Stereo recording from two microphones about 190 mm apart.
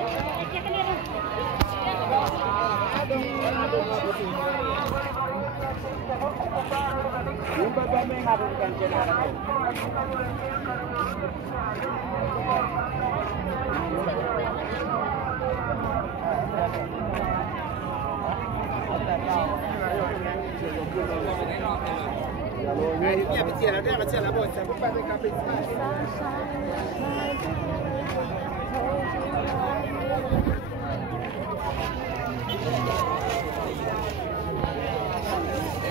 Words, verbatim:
Mia petita, la terra c'è la bozza, può fare il capello.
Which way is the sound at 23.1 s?
55° left (ahead or behind).